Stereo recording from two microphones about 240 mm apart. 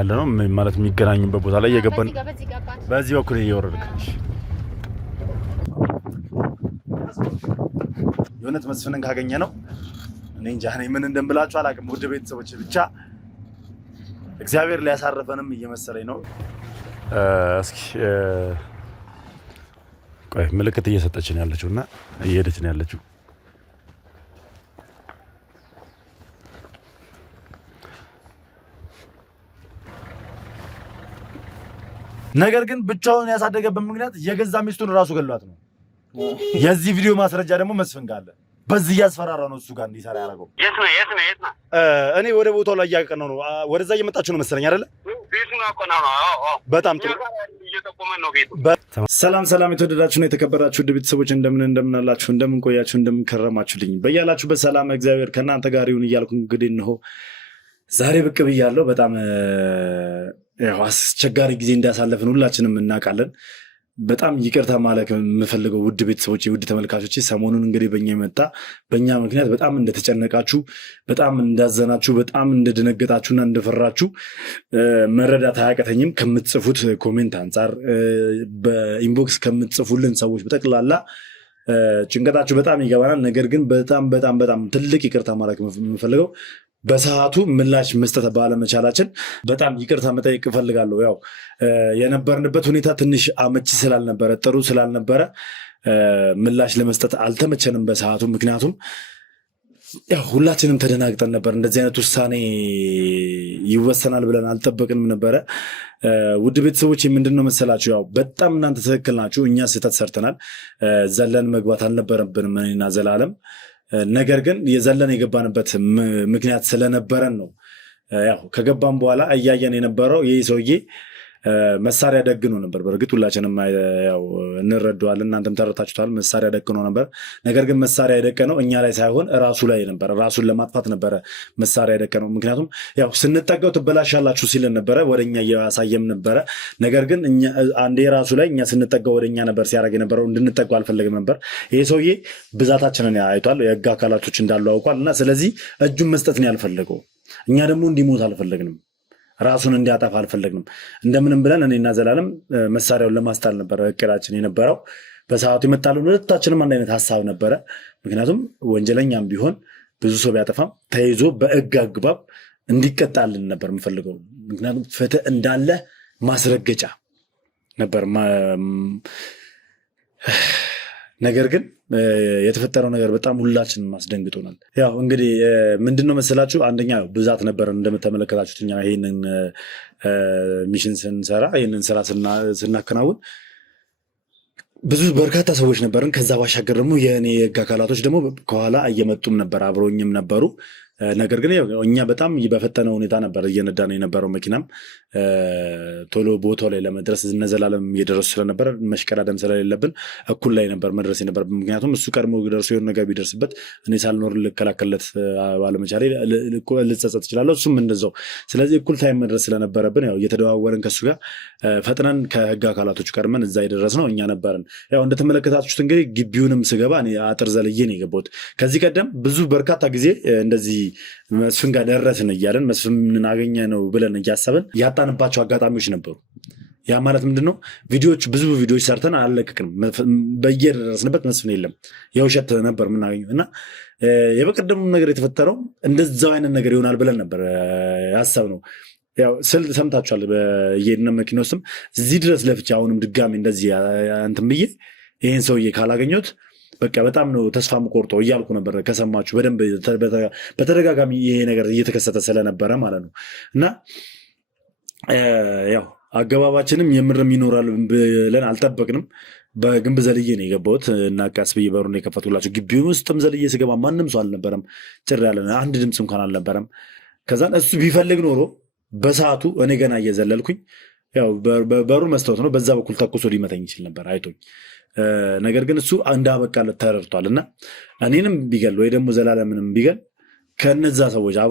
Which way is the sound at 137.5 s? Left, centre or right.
Right.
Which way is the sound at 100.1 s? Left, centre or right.
Right.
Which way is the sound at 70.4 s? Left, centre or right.
Right.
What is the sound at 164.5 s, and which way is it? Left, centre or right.
Speech, right.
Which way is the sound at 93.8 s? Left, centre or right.
Right.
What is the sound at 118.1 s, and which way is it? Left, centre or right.
Speech, right.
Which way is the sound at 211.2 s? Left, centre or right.
Right.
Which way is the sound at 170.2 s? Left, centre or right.
Right.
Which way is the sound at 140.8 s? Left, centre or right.
Right.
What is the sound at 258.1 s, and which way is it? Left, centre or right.
Speech, right.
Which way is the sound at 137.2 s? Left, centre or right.
Right.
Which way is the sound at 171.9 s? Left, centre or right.
Right.